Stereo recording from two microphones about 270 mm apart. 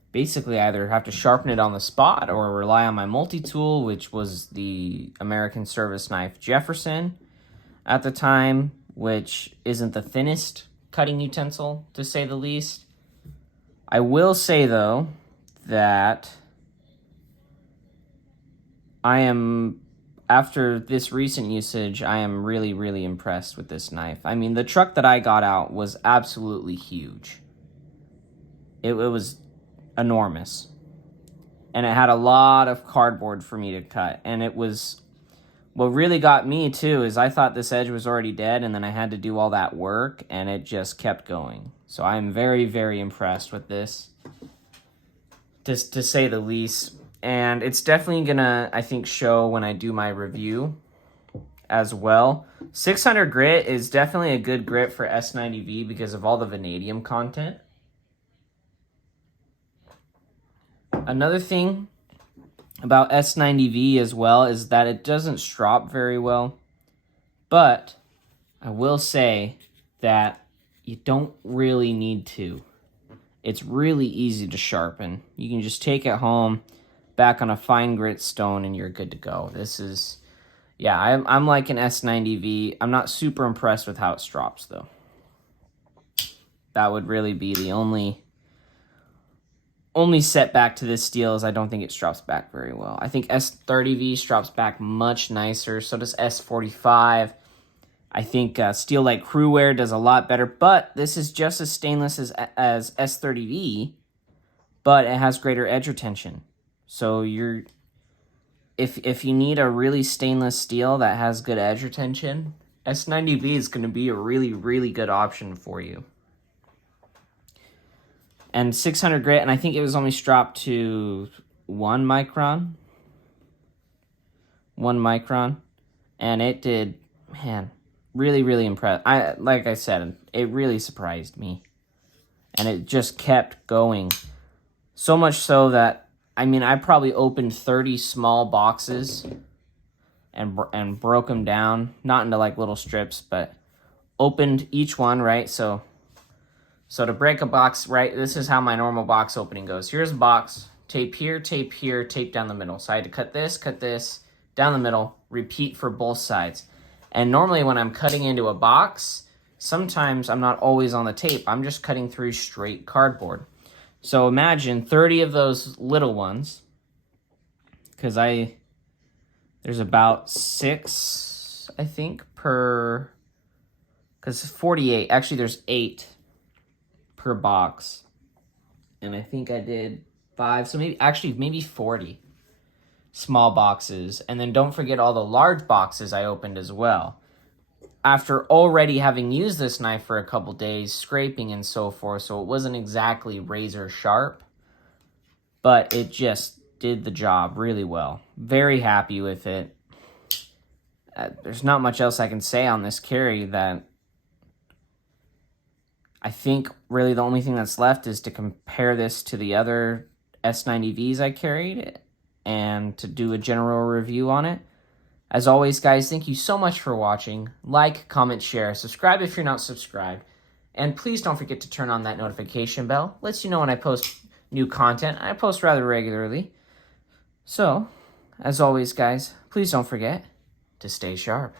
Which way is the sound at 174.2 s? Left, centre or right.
Centre.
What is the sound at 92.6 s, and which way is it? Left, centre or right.
Speech, centre.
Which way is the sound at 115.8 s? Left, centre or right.
Centre.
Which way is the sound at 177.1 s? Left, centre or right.
Right.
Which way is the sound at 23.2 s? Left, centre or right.
Centre.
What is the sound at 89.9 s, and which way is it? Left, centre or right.
Speech, centre.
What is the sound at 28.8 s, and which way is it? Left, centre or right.
Speech, centre.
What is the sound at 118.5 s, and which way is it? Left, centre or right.
Speech, centre.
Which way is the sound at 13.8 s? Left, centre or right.
Centre.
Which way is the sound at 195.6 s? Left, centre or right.
Centre.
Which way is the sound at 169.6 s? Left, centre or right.
Right.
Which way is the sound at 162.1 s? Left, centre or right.
Centre.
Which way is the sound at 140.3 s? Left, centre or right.
Right.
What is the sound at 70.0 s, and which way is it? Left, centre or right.
Speech, right.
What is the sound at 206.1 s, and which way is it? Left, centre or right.
Speech, centre.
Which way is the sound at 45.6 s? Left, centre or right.
Centre.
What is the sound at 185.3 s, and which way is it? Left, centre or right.
Speech, centre.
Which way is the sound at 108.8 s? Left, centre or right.
Centre.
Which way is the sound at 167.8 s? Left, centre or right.
Right.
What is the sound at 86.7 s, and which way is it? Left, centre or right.
Speech, centre.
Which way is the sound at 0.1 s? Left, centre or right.
Right.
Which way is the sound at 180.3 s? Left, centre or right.
Right.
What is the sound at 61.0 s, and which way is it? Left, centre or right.
Speech, centre.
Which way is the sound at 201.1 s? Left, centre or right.
Centre.